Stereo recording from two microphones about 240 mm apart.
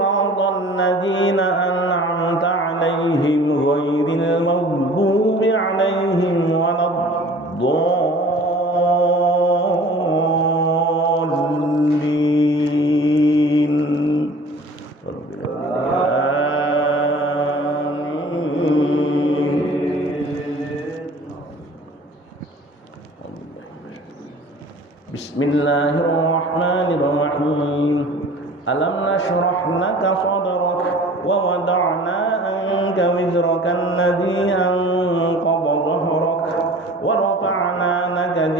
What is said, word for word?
الذين أنعمت عليهم غير المغضوب عليهم ولا الضالين رب بسم الله الرحمن الرحيم ألم نشرح لك صدرك ووضعنا عنك وزرك الذي أنقض ظهرك ورفعنا لك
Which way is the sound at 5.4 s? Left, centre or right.
Left.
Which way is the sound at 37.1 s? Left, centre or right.
Left.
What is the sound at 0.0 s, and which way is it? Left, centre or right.
Mantra, left.